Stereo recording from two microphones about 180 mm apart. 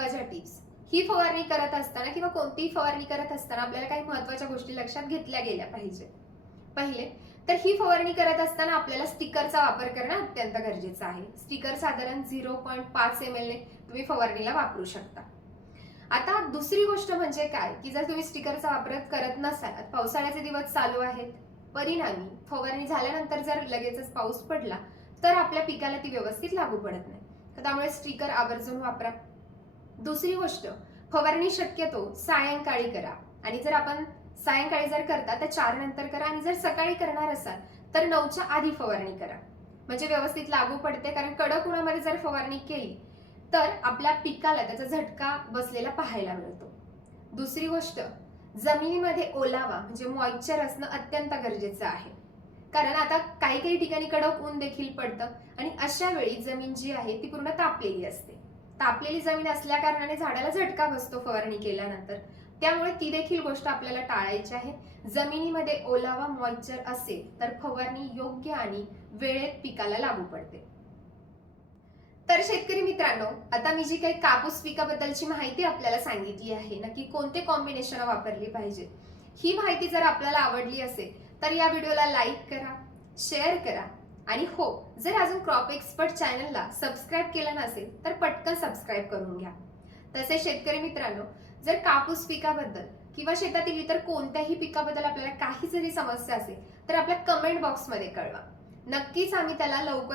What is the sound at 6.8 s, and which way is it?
A woman's voice, 15° right (ahead or behind).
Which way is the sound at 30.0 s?
15° right (ahead or behind).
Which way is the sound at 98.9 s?
15° right (ahead or behind).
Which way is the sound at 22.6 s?
15° right (ahead or behind).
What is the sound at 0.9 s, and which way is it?
A woman's voice, 15° right (ahead or behind).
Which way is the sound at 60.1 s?
15° right (ahead or behind).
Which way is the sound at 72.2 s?
15° right (ahead or behind).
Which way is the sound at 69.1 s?
15° right (ahead or behind).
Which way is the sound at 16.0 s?
15° right (ahead or behind).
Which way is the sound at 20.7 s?
15° right (ahead or behind).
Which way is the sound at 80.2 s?
15° right (ahead or behind).